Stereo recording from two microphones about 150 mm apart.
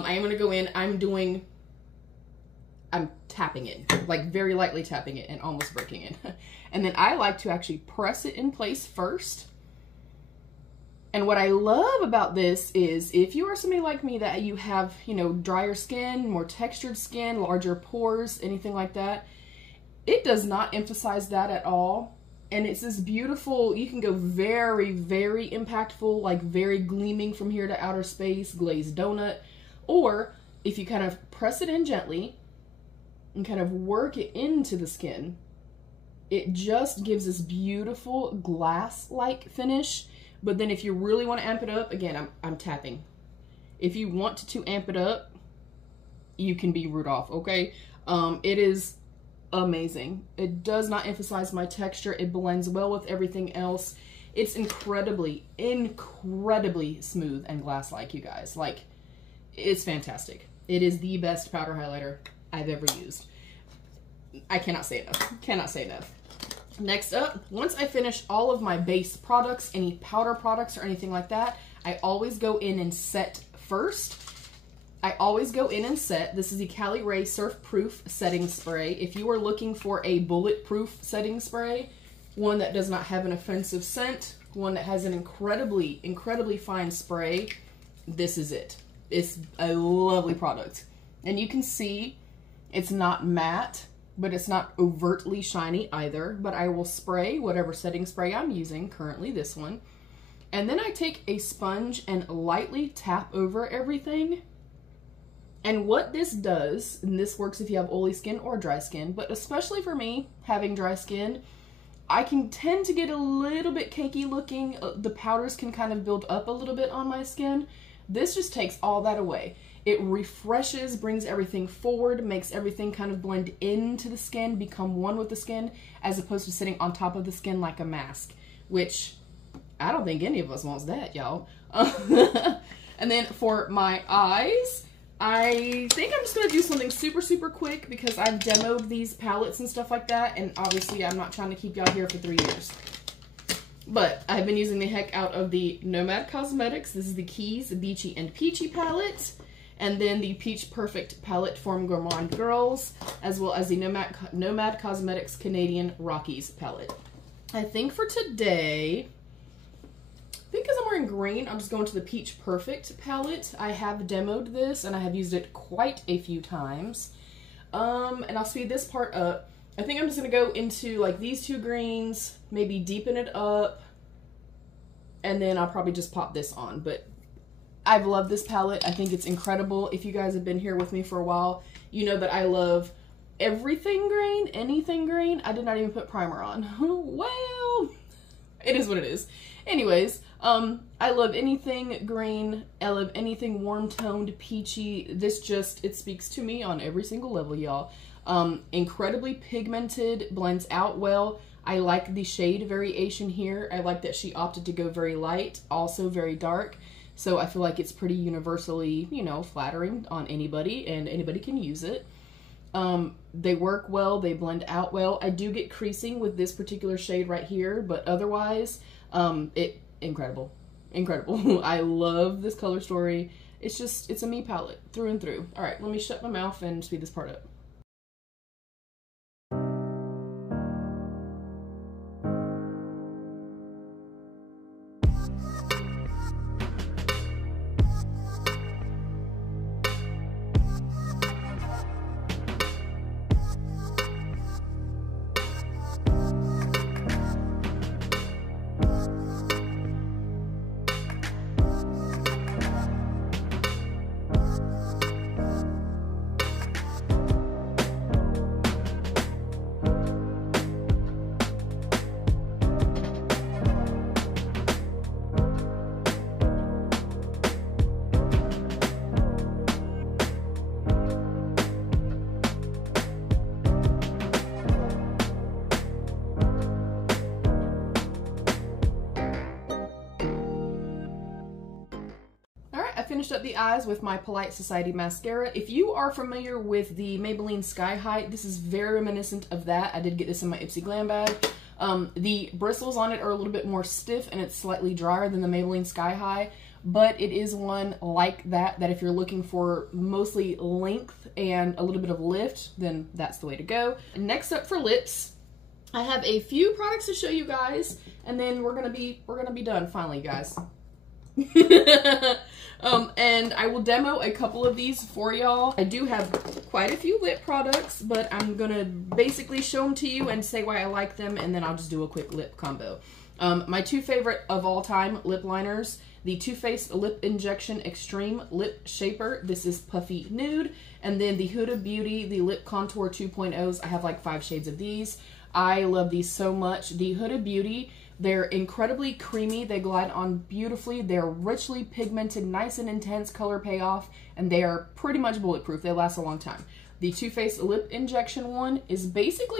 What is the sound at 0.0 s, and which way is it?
Speech, 5° left (ahead or behind).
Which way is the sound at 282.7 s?
10° left (ahead or behind).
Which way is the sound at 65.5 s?
20° left (ahead or behind).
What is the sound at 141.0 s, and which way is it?
Speech, 15° left (ahead or behind).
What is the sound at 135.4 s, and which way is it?
Speech, 5° left (ahead or behind).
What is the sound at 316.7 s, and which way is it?
Speech, 10° left (ahead or behind).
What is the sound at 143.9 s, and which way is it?
A woman's voice, 5° left (ahead or behind).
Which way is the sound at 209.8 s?
5° left (ahead or behind).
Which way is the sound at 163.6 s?
5° left (ahead or behind).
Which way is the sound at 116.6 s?
Centre (ahead or behind).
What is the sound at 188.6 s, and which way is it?
Speech, 10° left (ahead or behind).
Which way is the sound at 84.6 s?
Centre (ahead or behind).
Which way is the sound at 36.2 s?
5° right (ahead or behind).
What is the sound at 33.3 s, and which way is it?
A woman's voice, 5° right (ahead or behind).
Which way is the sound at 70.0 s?
10° left (ahead or behind).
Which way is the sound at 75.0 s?
10° left (ahead or behind).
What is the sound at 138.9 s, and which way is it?
Speech, 10° left (ahead or behind).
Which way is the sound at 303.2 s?
10° left (ahead or behind).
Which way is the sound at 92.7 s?
Centre (ahead or behind).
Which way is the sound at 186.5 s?
Centre (ahead or behind).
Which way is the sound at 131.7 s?
15° left (ahead or behind).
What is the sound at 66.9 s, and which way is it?
Speech, 5° left (ahead or behind).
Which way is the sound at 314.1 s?
25° left (ahead or behind).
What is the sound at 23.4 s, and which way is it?
A woman's voice, 10° left (ahead or behind).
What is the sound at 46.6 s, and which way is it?
A woman's voice, 5° left (ahead or behind).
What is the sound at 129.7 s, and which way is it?
Speech, 10° left (ahead or behind).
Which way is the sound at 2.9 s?
5° left (ahead or behind).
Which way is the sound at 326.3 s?
5° left (ahead or behind).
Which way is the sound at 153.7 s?
5° left (ahead or behind).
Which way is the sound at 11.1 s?
5° left (ahead or behind).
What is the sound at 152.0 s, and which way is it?
Speech, 20° left (ahead or behind).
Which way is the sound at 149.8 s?
5° left (ahead or behind).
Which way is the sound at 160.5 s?
Centre (ahead or behind).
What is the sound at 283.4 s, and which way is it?
A woman's voice, 5° left (ahead or behind).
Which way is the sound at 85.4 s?
10° left (ahead or behind).